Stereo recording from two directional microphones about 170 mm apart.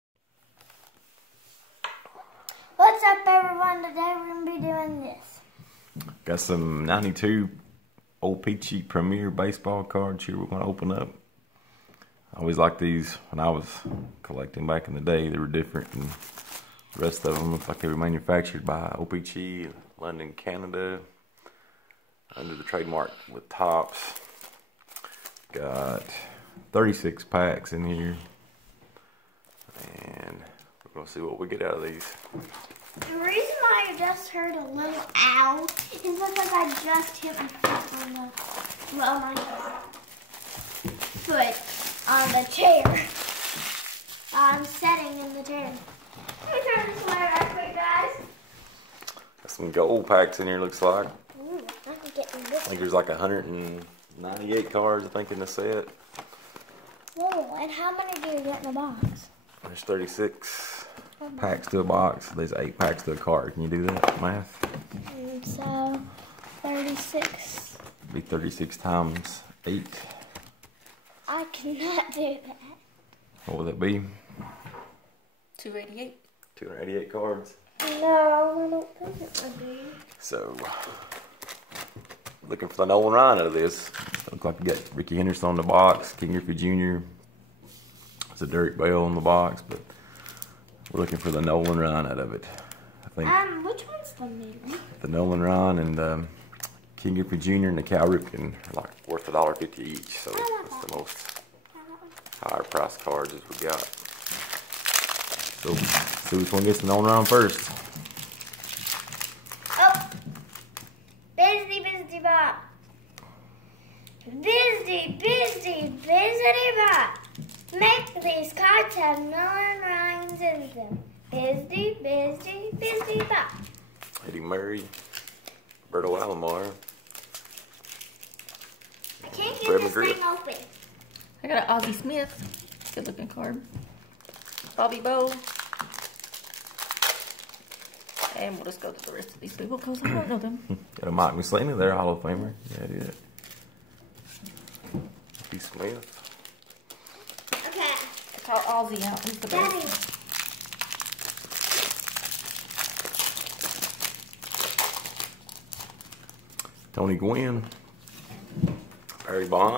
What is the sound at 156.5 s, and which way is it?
Speech, 15° right (ahead or behind).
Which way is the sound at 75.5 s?
60° left (ahead or behind).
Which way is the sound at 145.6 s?
20° right (ahead or behind).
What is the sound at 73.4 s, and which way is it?
Speech, 10° right (ahead or behind).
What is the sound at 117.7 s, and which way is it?
A child's voice, 45° right (ahead or behind).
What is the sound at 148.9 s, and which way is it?
Speech, centre (ahead or behind).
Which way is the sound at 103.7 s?
5° right (ahead or behind).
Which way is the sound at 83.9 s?
5° right (ahead or behind).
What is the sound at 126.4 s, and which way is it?
Speech, 25° right (ahead or behind).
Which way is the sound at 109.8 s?
45° right (ahead or behind).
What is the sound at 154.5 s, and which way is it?
Crumpling, 30° left (ahead or behind).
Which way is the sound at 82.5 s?
20° right (ahead or behind).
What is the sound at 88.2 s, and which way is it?
Speech, 15° right (ahead or behind).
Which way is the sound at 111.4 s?
45° right (ahead or behind).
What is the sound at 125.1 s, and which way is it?
Shuffling cards, 25° right (ahead or behind).